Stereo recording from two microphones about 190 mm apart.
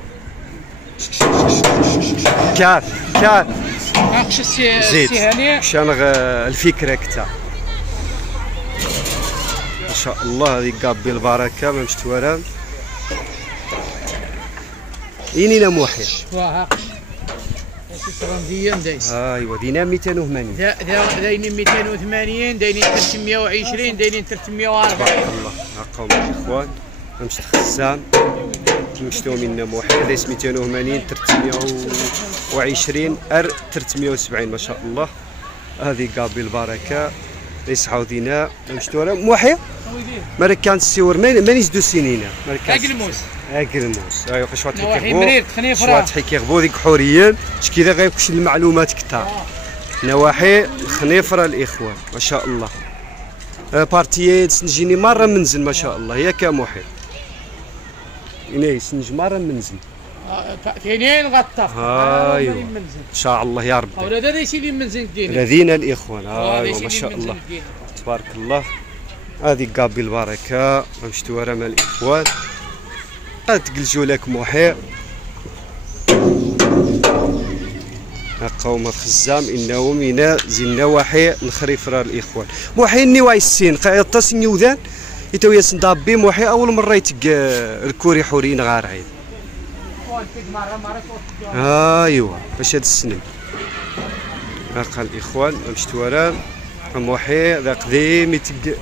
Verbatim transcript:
كار كار ناقش سي سي هاني شان الفكره كتا ما شاء الله. هذه كابي البركه ما مشتوران إنينا موحي واه هادشي سرانديه مدايس ايوا دينا مئتين وثمانين داينين مئتين وثمانين داينين ثلاثمية وعشرين داينين ثلاثمية وأربعين. الله هاكم الاخوان نمشي خسام كيمشتو منا موحي هذا مئتين وثمانين ثلاثمية وعشرين ار ثلاثمية وسبعين ما شاء الله. هذه كابي البركه يصحاو دينا مشتو راه موحي مالك كان السيور مانيش دو سنين مالك اكلموس اكلموس ايوا فاش واحد يكيغبو واحد يكيغبو ديك حوريين اش كذا غيكوش المعلومات كثار. نواحي الخنيفره الاخوان ما شاء الله. بارتيي سنجيني مره منزل ما شاء الله ياك موحي اناي سنج مره منزل كاينين غطاف ايوا ان شاء الله يا ربي. اولاد هذا يسيلي منزل دينا الذين الاخوان ايوا ما شاء الله تبارك الله. هذه كابي البركه مشتوى راه مع الاخوان قد تقلجوا لك موحي. ها قوم الخزام انه من زي النواحي نخريف راه الاخوان. موحي النواي السين قاطس نيوذان يتو يسندابي موحي اول مره يتق الكوري حورين غارعين ايوا باش هاد السنه. ها الاخوان مشتوى راه موحي ذا قديم يتق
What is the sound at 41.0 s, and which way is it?
Speech, 20° right (ahead or behind).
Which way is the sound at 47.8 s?
10° right (ahead or behind).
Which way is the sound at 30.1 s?
5° left (ahead or behind).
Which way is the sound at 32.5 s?
Centre (ahead or behind).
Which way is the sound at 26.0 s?
5° right (ahead or behind).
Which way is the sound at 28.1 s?
65° left (ahead or behind).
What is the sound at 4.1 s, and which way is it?
Speech, 70° left (ahead or behind).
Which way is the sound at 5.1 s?
60° left (ahead or behind).